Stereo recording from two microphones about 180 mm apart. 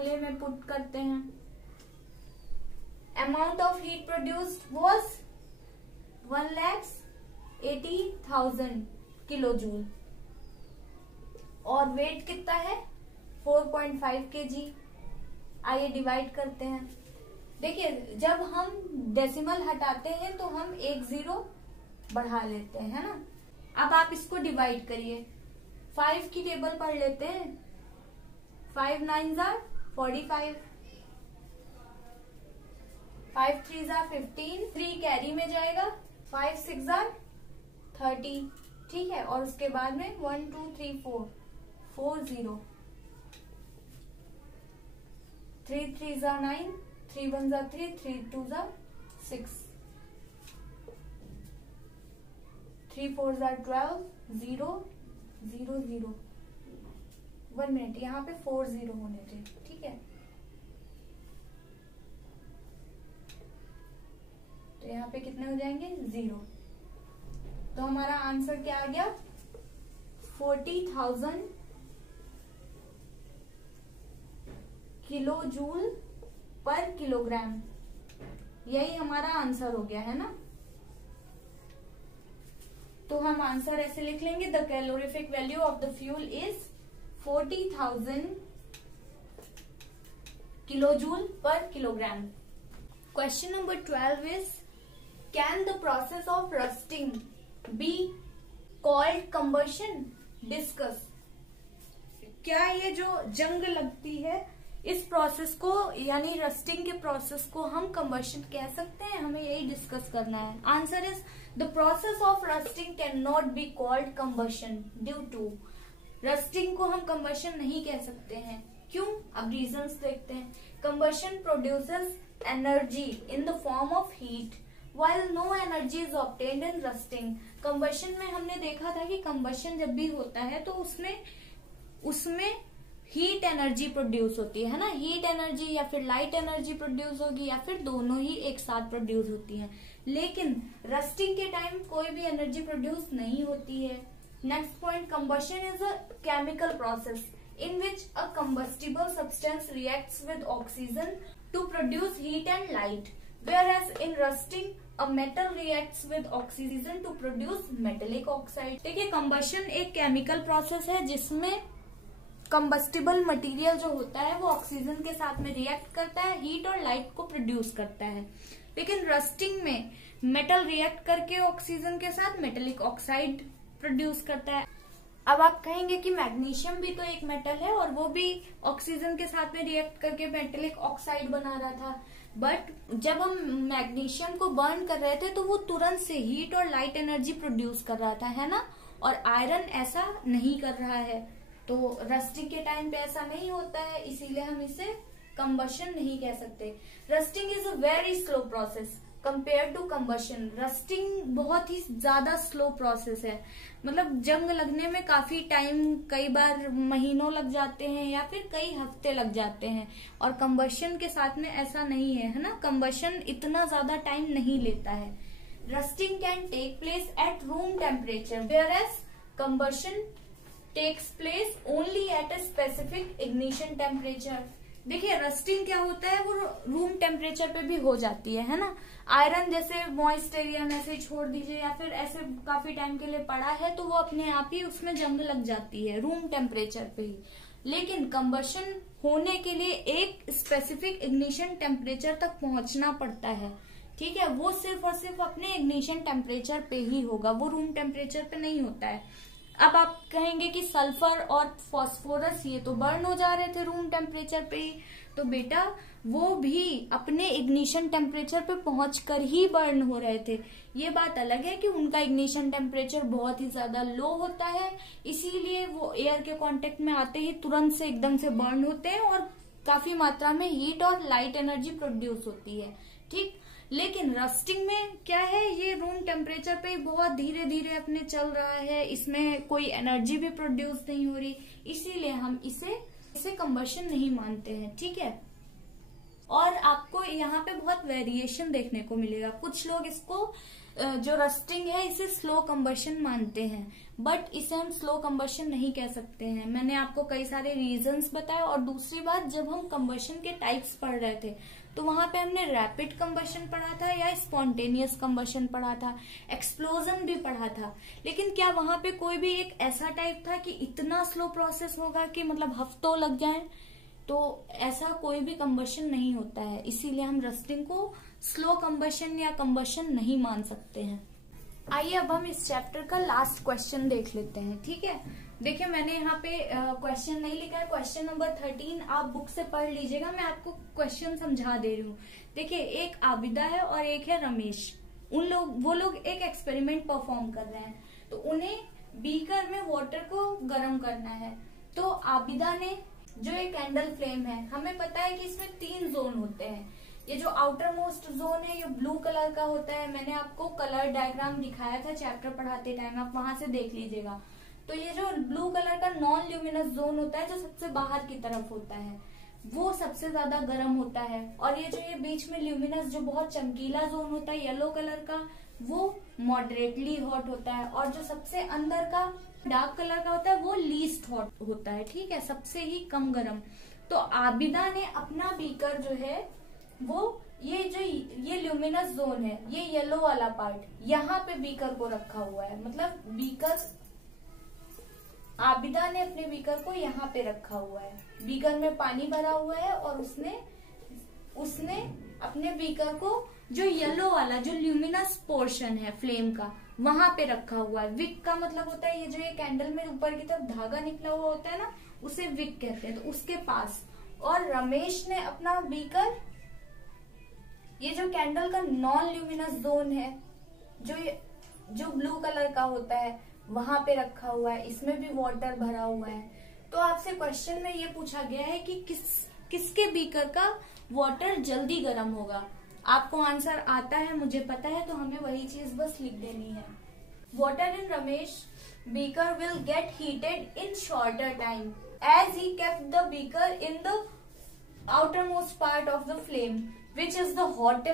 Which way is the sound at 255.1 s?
55° left (ahead or behind).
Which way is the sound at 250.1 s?
35° left (ahead or behind).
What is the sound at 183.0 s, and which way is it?
A woman's voice, 25° left (ahead or behind).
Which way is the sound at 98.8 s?
Centre (ahead or behind).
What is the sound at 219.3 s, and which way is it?
A woman's voice, 15° left (ahead or behind).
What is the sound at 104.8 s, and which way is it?
A woman's voice, 10° right (ahead or behind).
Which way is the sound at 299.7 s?
35° left (ahead or behind).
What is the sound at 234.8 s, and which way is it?
A woman's voice, 55° left (ahead or behind).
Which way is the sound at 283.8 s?
35° left (ahead or behind).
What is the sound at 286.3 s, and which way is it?
A woman's voice, 35° left (ahead or behind).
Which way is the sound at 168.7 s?
60° left (ahead or behind).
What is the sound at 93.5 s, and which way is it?
A woman's voice, 45° left (ahead or behind).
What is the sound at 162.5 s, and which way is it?
A woman's voice, 15° left (ahead or behind).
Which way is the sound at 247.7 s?
50° left (ahead or behind).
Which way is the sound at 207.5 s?
35° left (ahead or behind).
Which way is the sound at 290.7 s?
20° left (ahead or behind).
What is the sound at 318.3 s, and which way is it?
A woman's voice, 50° left (ahead or behind).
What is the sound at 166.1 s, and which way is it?
A woman's voice, 25° left (ahead or behind).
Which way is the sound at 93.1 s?
25° left (ahead or behind).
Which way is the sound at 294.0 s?
25° left (ahead or behind).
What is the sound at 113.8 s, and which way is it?
A woman's voice, 10° left (ahead or behind).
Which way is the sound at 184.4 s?
25° left (ahead or behind).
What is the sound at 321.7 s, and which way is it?
A woman's voice, centre (ahead or behind).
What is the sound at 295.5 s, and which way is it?
Speech, 45° left (ahead or behind).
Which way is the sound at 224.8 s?
55° left (ahead or behind).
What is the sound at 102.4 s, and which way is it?
A woman's voice, 55° left (ahead or behind).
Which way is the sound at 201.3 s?
60° left (ahead or behind).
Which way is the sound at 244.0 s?
40° left (ahead or behind).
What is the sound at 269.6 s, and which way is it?
A woman's voice, 30° left (ahead or behind).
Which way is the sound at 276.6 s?
60° left (ahead or behind).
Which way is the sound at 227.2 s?
25° left (ahead or behind).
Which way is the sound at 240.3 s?
55° left (ahead or behind).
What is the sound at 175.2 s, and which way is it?
A woman's voice, 10° left (ahead or behind).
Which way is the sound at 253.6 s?
20° left (ahead or behind).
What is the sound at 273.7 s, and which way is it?
A woman's voice, 30° left (ahead or behind).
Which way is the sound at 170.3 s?
40° left (ahead or behind).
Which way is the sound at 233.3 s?
20° left (ahead or behind).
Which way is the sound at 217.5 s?
25° left (ahead or behind).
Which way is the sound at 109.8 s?
25° left (ahead or behind).